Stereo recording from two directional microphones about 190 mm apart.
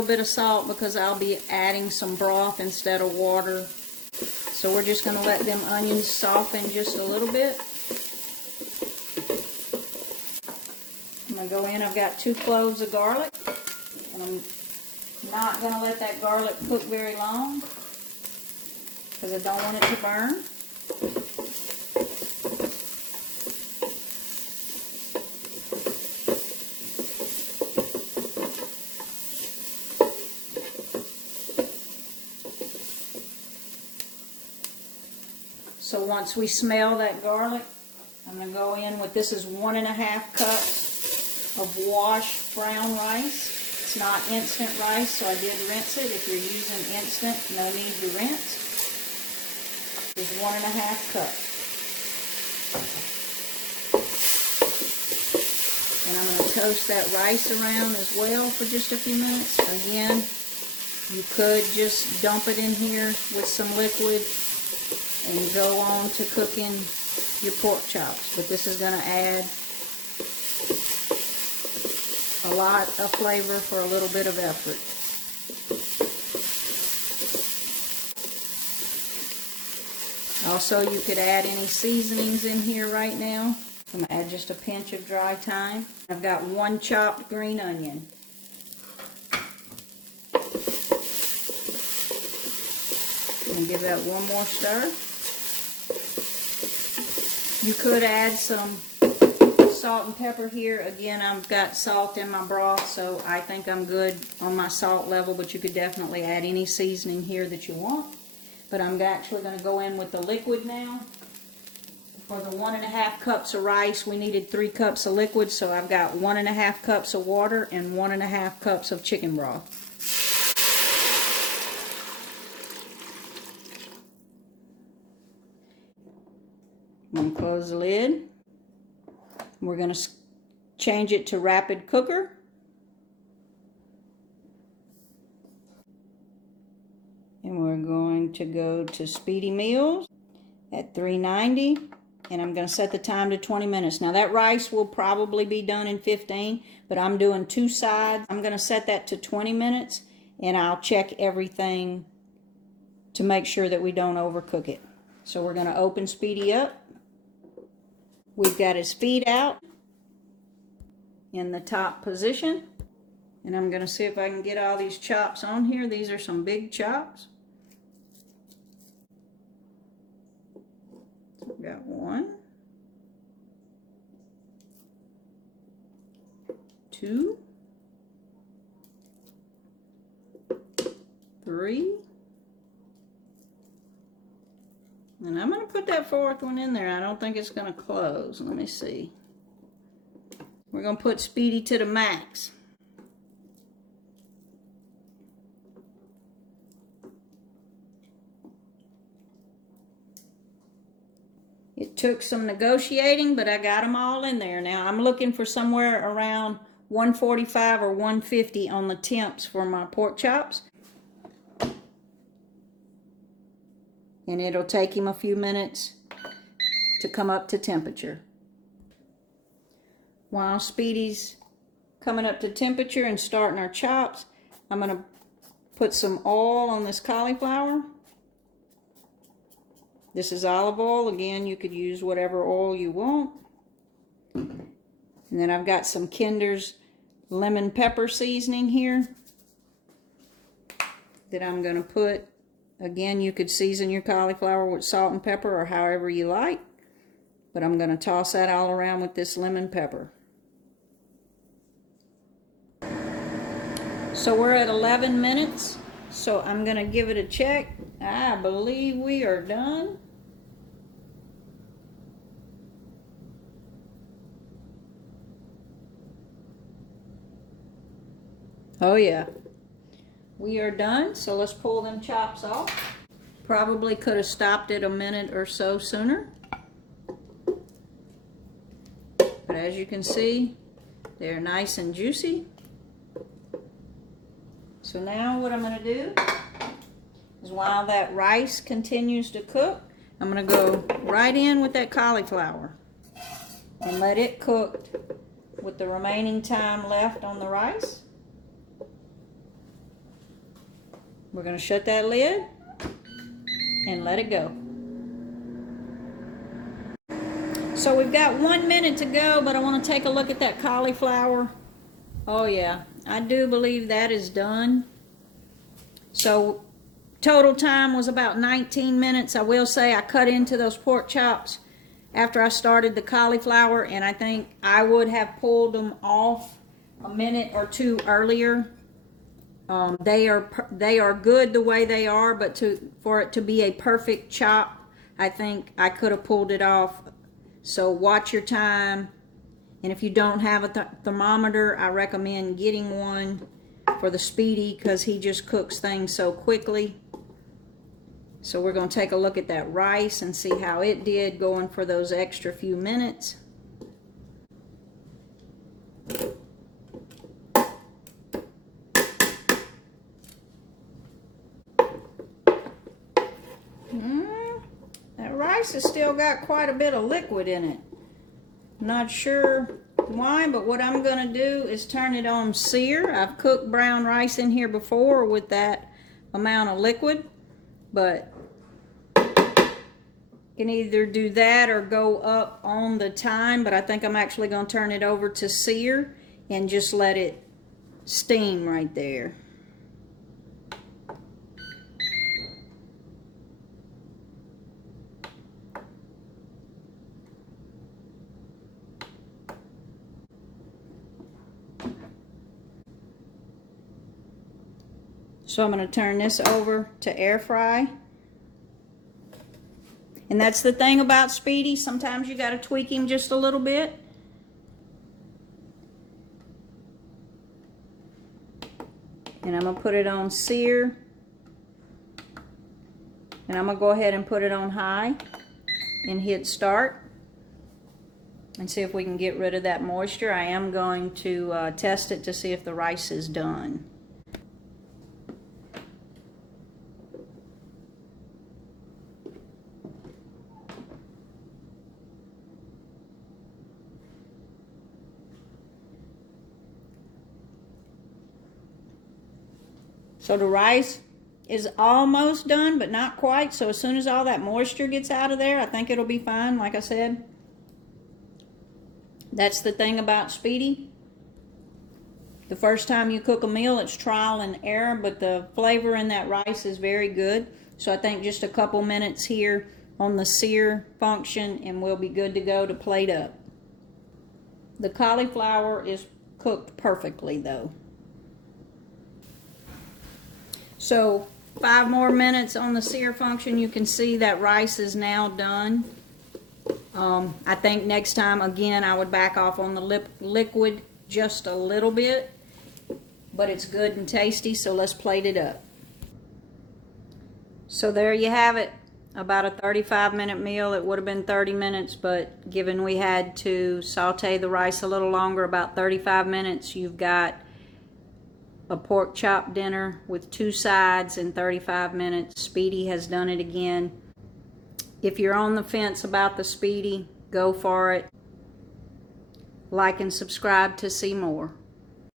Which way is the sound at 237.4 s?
35° left (ahead or behind).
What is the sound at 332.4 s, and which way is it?
A woman's voice, 55° left (ahead or behind).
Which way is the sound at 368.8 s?
45° left (ahead or behind).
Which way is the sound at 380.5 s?
50° left (ahead or behind).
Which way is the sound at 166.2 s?
60° left (ahead or behind).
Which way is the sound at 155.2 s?
50° left (ahead or behind).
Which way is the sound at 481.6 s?
60° left (ahead or behind).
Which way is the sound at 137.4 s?
40° left (ahead or behind).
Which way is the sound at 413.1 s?
15° right (ahead or behind).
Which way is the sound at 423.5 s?
15° right (ahead or behind).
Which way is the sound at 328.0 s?
60° left (ahead or behind).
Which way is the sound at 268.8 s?
50° left (ahead or behind).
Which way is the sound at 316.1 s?
55° left (ahead or behind).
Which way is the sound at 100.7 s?
50° left (ahead or behind).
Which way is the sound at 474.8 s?
50° left (ahead or behind).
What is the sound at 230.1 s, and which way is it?
Speech, 35° left (ahead or behind).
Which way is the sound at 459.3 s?
45° left (ahead or behind).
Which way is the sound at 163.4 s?
55° left (ahead or behind).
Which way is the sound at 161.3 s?
10° left (ahead or behind).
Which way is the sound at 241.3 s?
45° left (ahead or behind).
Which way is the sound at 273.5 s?
55° left (ahead or behind).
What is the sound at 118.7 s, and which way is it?
Speech, 55° left (ahead or behind).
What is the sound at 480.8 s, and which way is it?
Speech, 40° left (ahead or behind).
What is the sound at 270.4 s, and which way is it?
Speech, 60° left (ahead or behind).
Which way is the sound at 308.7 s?
45° left (ahead or behind).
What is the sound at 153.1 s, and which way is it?
Speech, 30° left (ahead or behind).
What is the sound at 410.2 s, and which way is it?
Speech, 40° left (ahead or behind).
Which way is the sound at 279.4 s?
55° left (ahead or behind).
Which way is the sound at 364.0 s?
40° left (ahead or behind).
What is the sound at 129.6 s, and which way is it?
Speech, 35° left (ahead or behind).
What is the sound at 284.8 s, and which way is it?
Speech, 50° left (ahead or behind).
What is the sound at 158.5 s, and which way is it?
Speech, 40° left (ahead or behind).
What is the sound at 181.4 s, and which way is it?
Speech, 60° left (ahead or behind).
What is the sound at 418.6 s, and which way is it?
Finger snapping, 5° right (ahead or behind).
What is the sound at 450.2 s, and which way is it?
A woman's voice, 45° left (ahead or behind).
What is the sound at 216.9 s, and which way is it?
Speech, 15° right (ahead or behind).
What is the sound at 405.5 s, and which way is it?
Speech, 30° left (ahead or behind).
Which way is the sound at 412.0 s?
10° left (ahead or behind).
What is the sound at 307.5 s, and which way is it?
A woman's voice, 30° left (ahead or behind).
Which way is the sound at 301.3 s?
35° left (ahead or behind).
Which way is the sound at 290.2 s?
60° left (ahead or behind).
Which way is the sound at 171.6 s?
60° left (ahead or behind).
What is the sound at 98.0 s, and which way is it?
Speech, 55° left (ahead or behind).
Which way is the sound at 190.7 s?
55° left (ahead or behind).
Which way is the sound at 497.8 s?
5° right (ahead or behind).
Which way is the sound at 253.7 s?
30° left (ahead or behind).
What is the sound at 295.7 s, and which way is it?
A woman's voice, 35° left (ahead or behind).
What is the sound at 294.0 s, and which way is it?
A woman's voice, 50° left (ahead or behind).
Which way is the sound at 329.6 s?
55° left (ahead or behind).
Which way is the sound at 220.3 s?
50° left (ahead or behind).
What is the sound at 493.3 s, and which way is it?
Speech, 50° left (ahead or behind).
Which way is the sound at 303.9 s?
30° left (ahead or behind).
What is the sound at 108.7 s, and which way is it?
Speech, 60° left (ahead or behind).